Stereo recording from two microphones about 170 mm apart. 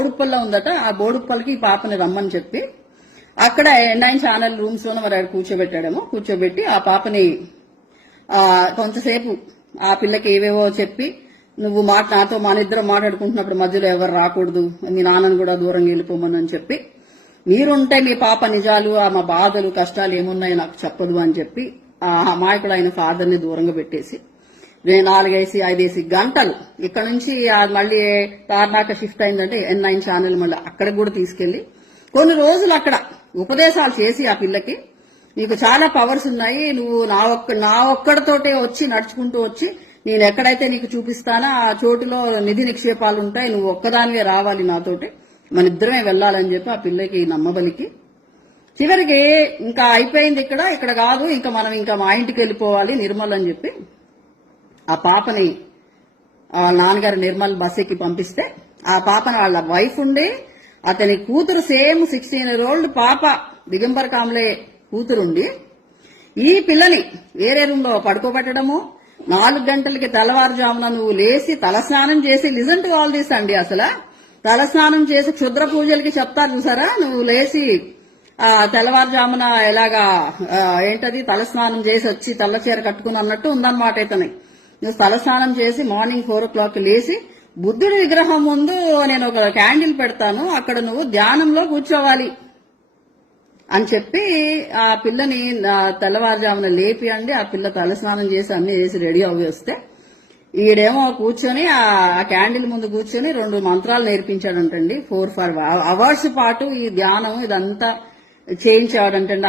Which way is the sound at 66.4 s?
15° left (ahead or behind).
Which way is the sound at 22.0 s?
20° left (ahead or behind).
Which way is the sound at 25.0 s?
15° left (ahead or behind).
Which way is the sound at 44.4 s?
15° left (ahead or behind).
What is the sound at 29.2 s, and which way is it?
A woman's voice, 15° left (ahead or behind).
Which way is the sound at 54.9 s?
15° left (ahead or behind).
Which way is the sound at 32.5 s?
15° left (ahead or behind).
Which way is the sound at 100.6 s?
15° left (ahead or behind).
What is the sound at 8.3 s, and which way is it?
A man's voice, 15° left (ahead or behind).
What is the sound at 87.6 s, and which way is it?
Speech, 15° left (ahead or behind).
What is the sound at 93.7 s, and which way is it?
Speech, 15° left (ahead or behind).